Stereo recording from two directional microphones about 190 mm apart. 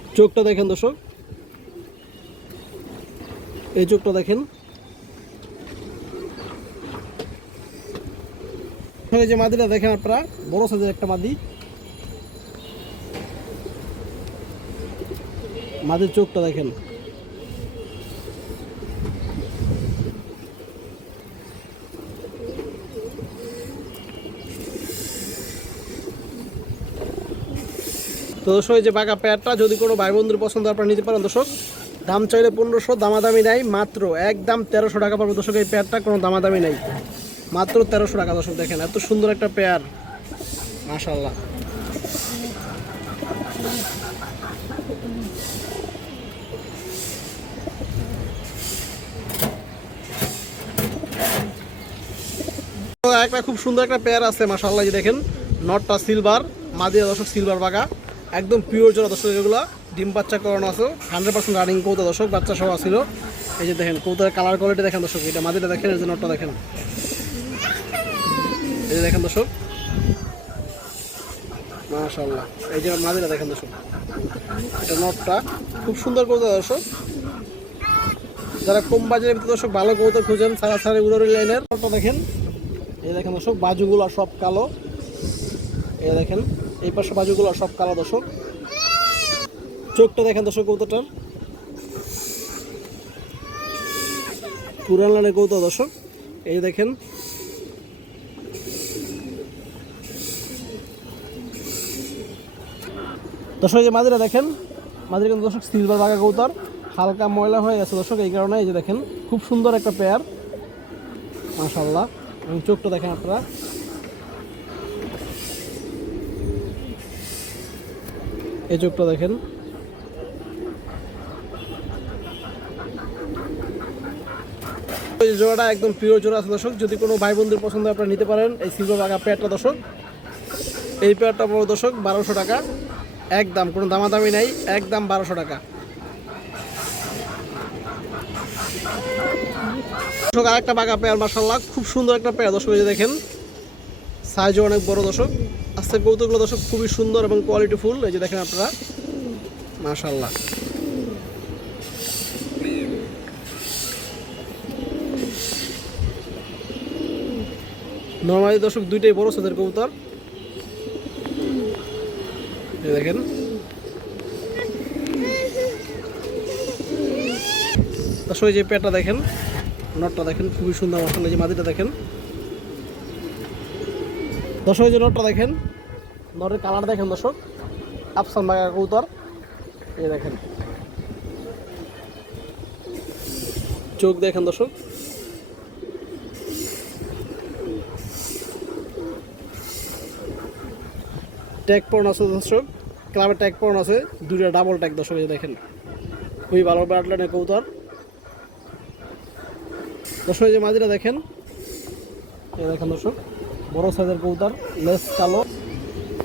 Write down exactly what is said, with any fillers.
চোখটা দেখেন দর্শক, এই চোখটা দেখেন। এই যে মাদিটা দেখেন আপনারা, বড় সাইজের একটা মাদি। মাদির চোখটা দেখেন। তো দর্শক এই যে বাঘা পেয়ারটা যদি কোনো ভাই বন্ধুর পছন্দ আপনারা নিতে পারেন দর্শক। দাম চাইলে পনেরোশো, দামাদামি নাই, মাত্র একদম তেরোশো টাকা পাবো দর্শক। এই পেয়ারটা কোনো দামাদামি নাই, মাত্র তেরোশো টাকা দর্শক। দেখেন এত সুন্দর একটা পেয়ার, মাশাআল্লাহ। একটা খুব সুন্দর একটা পেয়ার আছে মাশাআল্লাহ। যে দেখেন নটটা সিলভার, মাদিয়া দর্শক সিলভার বাঘা, একদম পিওর জোড়া দর্শক। এগুলো ডিম বাচ্চা করানো আছে, হান্ড্রেড পার্সেন্ট রানিং কৌতা দর্শক, বাচ্চা সহ ছিল। এই যে দেখেন কৌতার কালার কোয়ালিটি দেখেন দর্শক। এটা মাদিটা দেখেন, এই যে নটটা দেখেন, এই যে দেখেন দর্শক, মাশাআল্লাহ। এই যে মাদিটা দেখেন দর্শক, এটা নটটা খুব সুন্দর কৌতা দর্শক। যারা কম বাজারের ভিতরে দর্শক ভালো কৌতা খুঁজেন, সারা সারি উড়ারি লাইনের নটটা দেখেন। এই দেখেন দর্শক, বাজুগুলো সব কালো। এই দেখেন এই পাশে বাজুগুলো সব কালো দর্শক। চোখটা দেখেন দর্শক কৌতাটার, পুরান লাইনের কৌতা দর্শক। এই দেখেন দর্শক, এই যে মাদিরা দেখেন, মাদিরা কিন্তু দর্শক সিলভার বাঘা কৌতার, হালকা ময়লা হয়ে গেছে দর্শক। এই কারণে এই যে দেখেন খুব সুন্দর একটা পেয়ার, মাশাআল্লাহ। এবং চোখটা দেখেন আপনারা, এই চোখটা দেখেন। এই জোড়াটা একদম পিওর জোড়া আছে দর্শক। যদি কোনো ভাই বন্ধুর পছন্দ আপনারা নিতে পারেন এই সিলভার বাঘা পেয়ারটা দর্শক। এই পেয়ারটা বড় দর্শক বারোশো টাকা একদম, কোনো দামাদামি নাই, একদম বারোশো টাকা দর্শক। আর একটা বাঘা পেয়ার মাশাআল্লাহ, খুব সুন্দর একটা পেয়ার দর্শক। এই যে দেখেন সাইজও অনেক বড় দর্শক। আজকে কৌতুকগুলো দর্শক খুবই সুন্দর এবং কোয়ালিটি ফুল। এই যে দেখেন আপনারা, মাশাআল্লাহ। নরমালি দর্শক দুইটাই বড় সাইজের কবুতর। এই দেখেন দর্শক, এই যে পেয়ারটা দেখেন, নটটা দেখেন খুবই সুন্দর মাশাআল্লাহ। এই যে মাদিটা দেখেন দর্শক, এই যে নটটা দেখেন, নটের কালার দেখেন দর্শক, আফসান বাঘা কবুতর। এই দেখেন চোখ দেখেন দর্শক, ট্যাগ পড়ন আছে দর্শক, ক্লাবের ট্যাগ পড়ন আছে, দুইটা ডাবল ট্যাগ দর্শক। এই দেখেন খুবই ভালো ব্রাডলাইনের কবুতর দর্শক। এই যে মাদিটা দেখেন, এই দেখেন দর্শক বড় সাইজের কবুতর, লেস কালো।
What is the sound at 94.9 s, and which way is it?
Speech, 35° right (ahead or behind).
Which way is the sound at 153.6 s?
30° left (ahead or behind).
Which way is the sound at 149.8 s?
5° right (ahead or behind).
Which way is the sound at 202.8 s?
30° right (ahead or behind).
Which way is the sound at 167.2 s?
35° left (ahead or behind).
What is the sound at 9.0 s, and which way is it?
Speech, 50° right (ahead or behind).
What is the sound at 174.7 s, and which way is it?
Speech, 40° right (ahead or behind).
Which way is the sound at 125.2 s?
5° right (ahead or behind).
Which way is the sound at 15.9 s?
35° right (ahead or behind).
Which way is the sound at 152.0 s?
25° left (ahead or behind).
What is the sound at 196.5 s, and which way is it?
Speech, 45° right (ahead or behind).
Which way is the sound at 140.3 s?
Centre (ahead or behind).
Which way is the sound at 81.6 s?
50° right (ahead or behind).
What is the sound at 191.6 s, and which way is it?
Speech, 45° right (ahead or behind).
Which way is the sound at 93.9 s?
30° right (ahead or behind).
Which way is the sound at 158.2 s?
5° right (ahead or behind).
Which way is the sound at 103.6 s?
35° right (ahead or behind).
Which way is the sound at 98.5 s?
30° right (ahead or behind).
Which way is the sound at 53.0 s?
Centre (ahead or behind).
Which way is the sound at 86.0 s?
40° right (ahead or behind).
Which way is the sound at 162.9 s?
5° right (ahead or behind).